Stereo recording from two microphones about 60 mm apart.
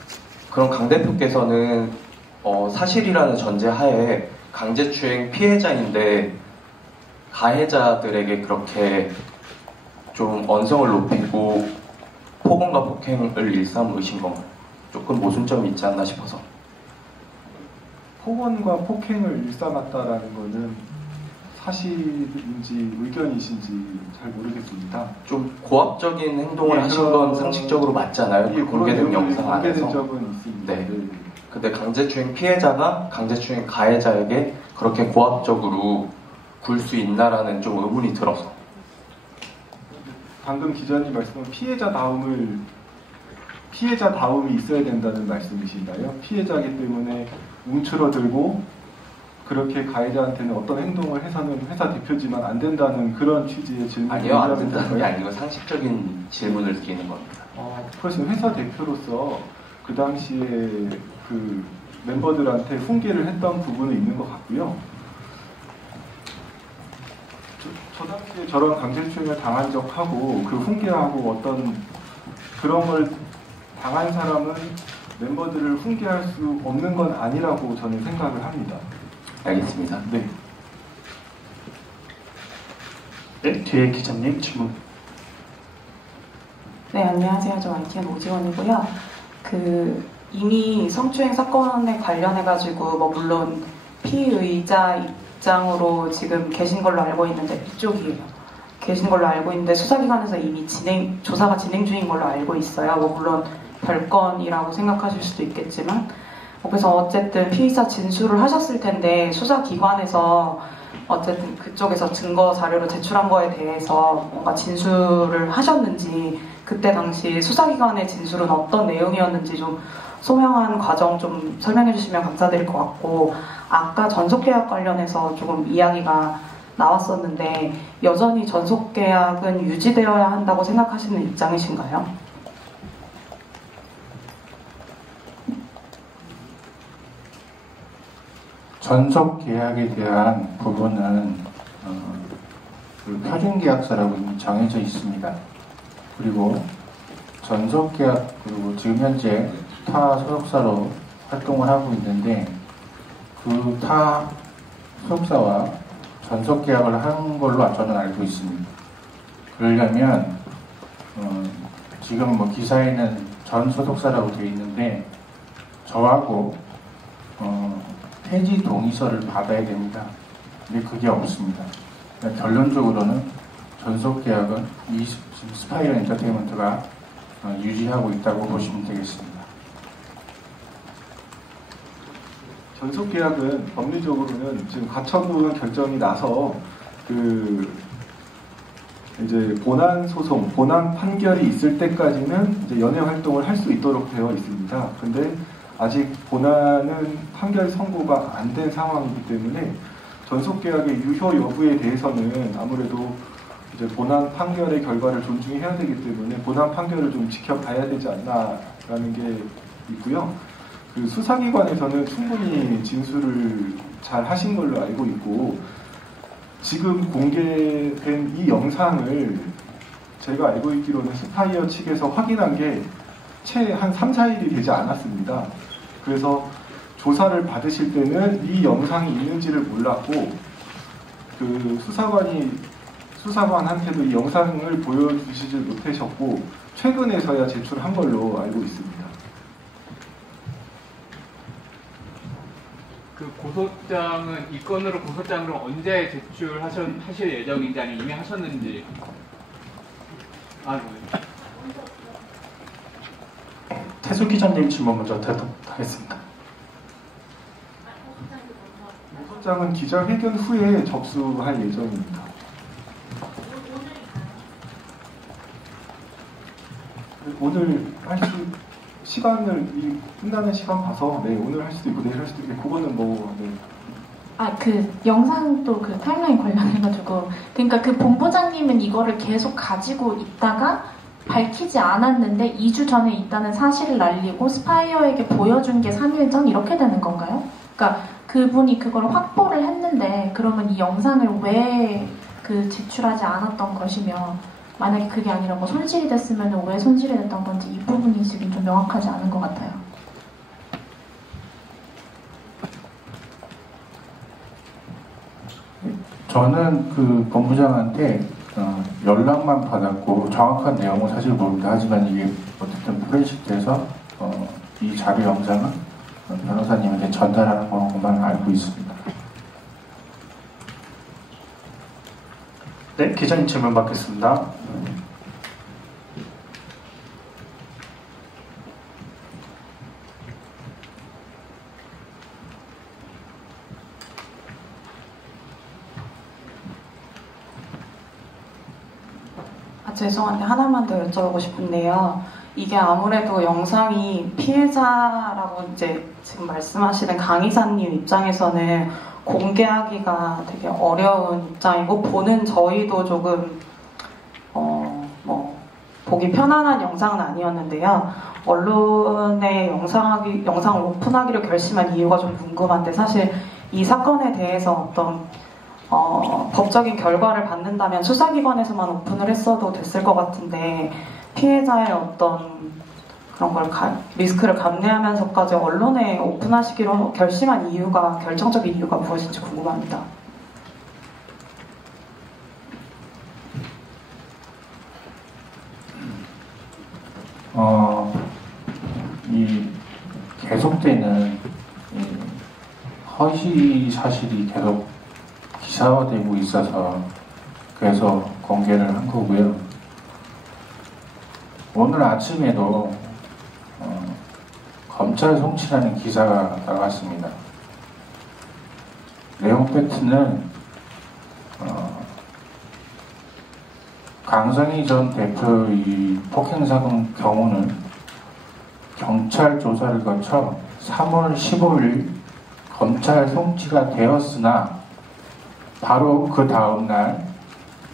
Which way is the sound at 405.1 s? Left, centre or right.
Left.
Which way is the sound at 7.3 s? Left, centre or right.
Left.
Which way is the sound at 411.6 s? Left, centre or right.
Centre.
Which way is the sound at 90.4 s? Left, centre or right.
Left.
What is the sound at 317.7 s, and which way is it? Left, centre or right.
Speech, centre.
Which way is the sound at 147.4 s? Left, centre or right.
Left.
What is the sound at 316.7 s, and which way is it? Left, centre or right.
A man's voice, left.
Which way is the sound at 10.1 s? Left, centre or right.
Left.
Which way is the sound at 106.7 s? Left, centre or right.
Left.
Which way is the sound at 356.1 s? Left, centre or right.
Left.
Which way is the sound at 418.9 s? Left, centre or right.
Left.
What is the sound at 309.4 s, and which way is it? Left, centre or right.
A man's voice, left.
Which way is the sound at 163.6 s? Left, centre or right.
Left.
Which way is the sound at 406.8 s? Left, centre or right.
Left.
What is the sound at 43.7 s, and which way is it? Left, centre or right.
A man's voice, left.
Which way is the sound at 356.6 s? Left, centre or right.
Left.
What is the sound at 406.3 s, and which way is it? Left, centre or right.
Speech, centre.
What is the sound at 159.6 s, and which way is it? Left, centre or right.
A man's voice, centre.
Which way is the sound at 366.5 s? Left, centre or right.
Left.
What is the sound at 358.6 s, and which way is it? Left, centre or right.
A woman's voice, centre.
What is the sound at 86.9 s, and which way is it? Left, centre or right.
Speech, left.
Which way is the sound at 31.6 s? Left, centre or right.
Left.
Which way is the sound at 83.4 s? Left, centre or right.
Left.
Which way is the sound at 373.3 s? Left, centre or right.
Left.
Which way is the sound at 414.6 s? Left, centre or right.
Centre.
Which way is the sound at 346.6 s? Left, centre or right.
Left.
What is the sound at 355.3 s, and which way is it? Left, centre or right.
Music, left.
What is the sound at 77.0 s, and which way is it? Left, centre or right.
A man's voice, centre.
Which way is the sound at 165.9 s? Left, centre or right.
Centre.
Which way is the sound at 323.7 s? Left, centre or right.
Left.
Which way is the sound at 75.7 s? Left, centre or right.
Left.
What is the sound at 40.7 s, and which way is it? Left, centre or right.
A man's voice, left.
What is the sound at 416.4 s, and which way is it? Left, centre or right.
A man's voice, left.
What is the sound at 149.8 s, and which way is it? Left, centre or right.
A man's voice, left.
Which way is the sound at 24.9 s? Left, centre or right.
Left.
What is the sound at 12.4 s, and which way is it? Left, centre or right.
A man's voice, left.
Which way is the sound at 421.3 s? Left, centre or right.
Left.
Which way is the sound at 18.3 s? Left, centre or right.
Centre.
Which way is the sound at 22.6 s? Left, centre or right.
Left.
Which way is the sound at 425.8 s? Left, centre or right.
Left.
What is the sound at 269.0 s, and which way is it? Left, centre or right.
A woman's voice, left.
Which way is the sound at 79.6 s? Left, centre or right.
Left.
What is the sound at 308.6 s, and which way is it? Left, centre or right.
Rain, centre.